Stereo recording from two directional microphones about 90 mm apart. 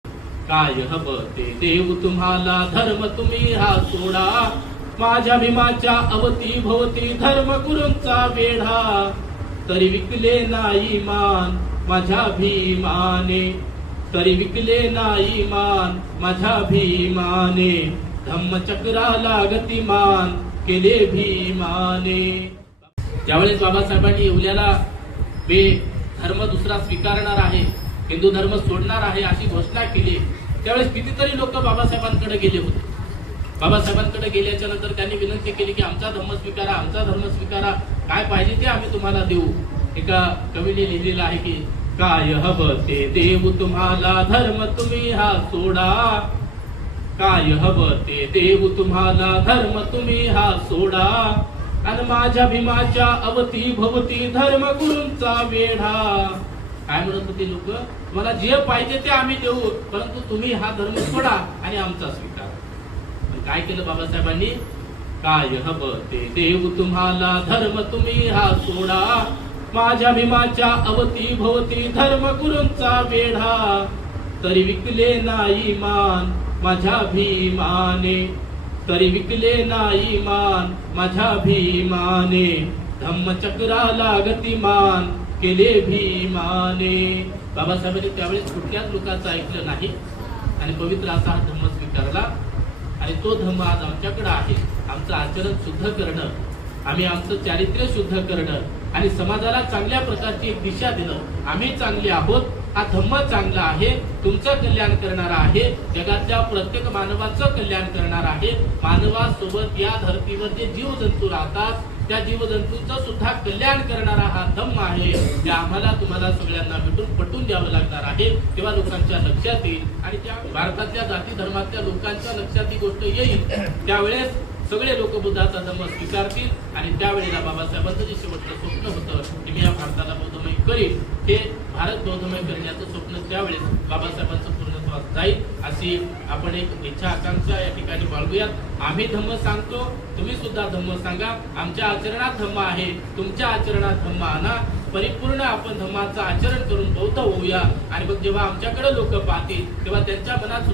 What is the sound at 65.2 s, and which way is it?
Speech, 25° right (ahead or behind).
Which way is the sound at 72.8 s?
35° right (ahead or behind).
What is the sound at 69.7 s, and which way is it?
Mantra, 30° right (ahead or behind).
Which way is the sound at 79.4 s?
30° right (ahead or behind).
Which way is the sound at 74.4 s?
30° right (ahead or behind).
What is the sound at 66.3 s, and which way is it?
Mantra, 30° right (ahead or behind).